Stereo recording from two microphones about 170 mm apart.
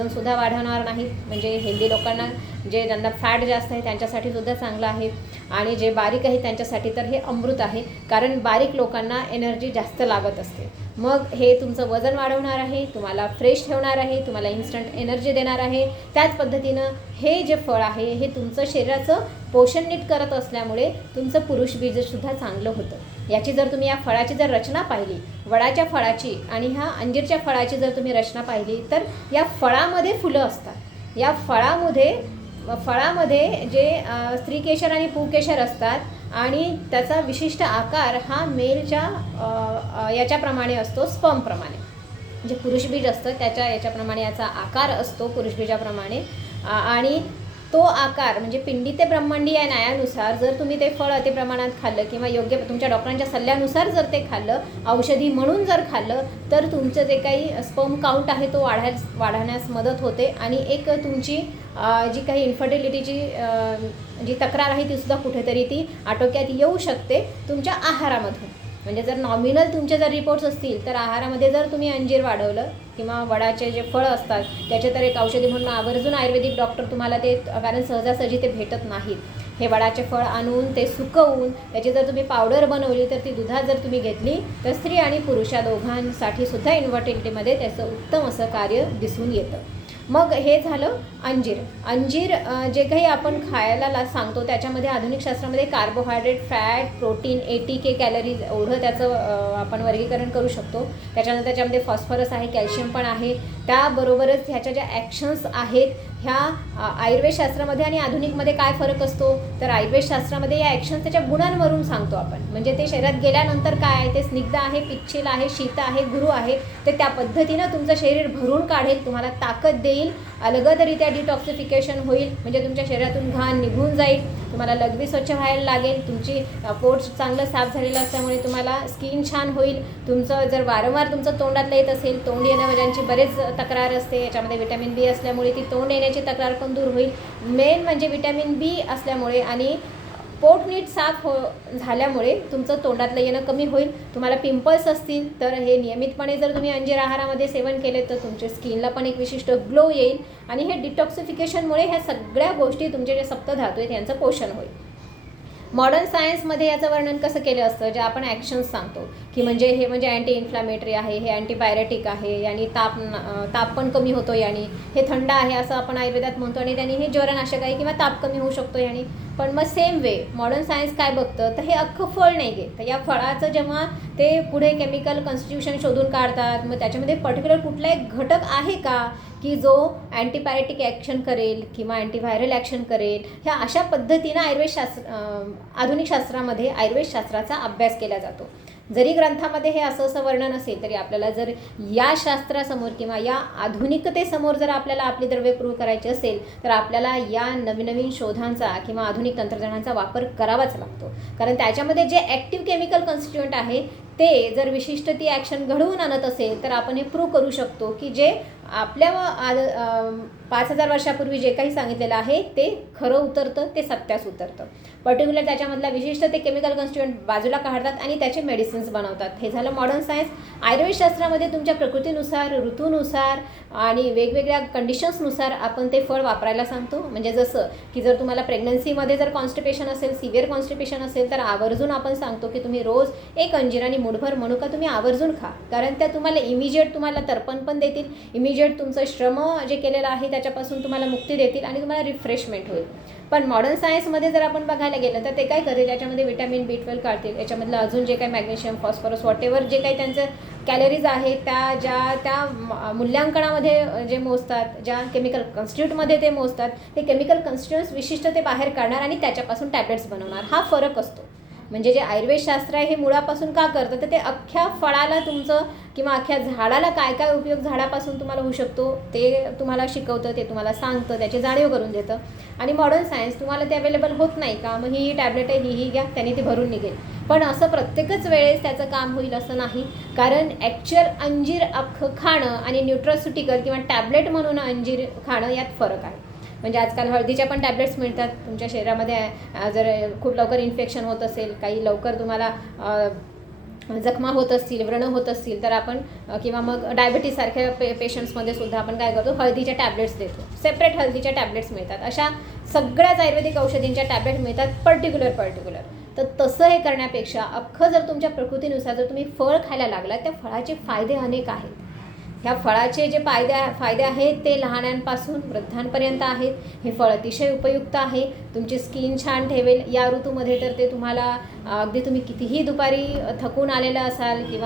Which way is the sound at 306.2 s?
Centre (ahead or behind).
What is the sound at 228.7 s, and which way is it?
A woman's voice, 25° right (ahead or behind).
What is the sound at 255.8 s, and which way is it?
A woman's voice, 30° right (ahead or behind).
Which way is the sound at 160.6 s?
30° right (ahead or behind).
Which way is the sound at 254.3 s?
Centre (ahead or behind).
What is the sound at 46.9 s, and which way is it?
A woman's voice, 30° right (ahead or behind).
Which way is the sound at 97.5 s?
30° right (ahead or behind).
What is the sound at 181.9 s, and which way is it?
A woman's voice, 30° right (ahead or behind).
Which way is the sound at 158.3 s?
Centre (ahead or behind).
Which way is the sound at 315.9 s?
30° right (ahead or behind).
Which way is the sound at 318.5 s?
5° right (ahead or behind).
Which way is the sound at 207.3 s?
Centre (ahead or behind).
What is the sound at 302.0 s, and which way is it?
A woman's voice, centre (ahead or behind).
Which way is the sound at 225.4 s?
30° right (ahead or behind).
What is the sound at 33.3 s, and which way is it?
A woman's voice, 30° right (ahead or behind).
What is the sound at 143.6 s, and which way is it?
A woman's voice, 30° right (ahead or behind).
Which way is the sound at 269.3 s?
25° right (ahead or behind).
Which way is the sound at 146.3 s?
5° right (ahead or behind).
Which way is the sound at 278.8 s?
Centre (ahead or behind).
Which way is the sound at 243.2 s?
5° right (ahead or behind).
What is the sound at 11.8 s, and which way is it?
A woman's voice, centre (ahead or behind).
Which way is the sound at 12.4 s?
30° right (ahead or behind).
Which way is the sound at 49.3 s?
Centre (ahead or behind).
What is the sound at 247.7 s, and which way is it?
A woman's voice, centre (ahead or behind).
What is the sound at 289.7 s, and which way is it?
A woman's voice, 30° right (ahead or behind).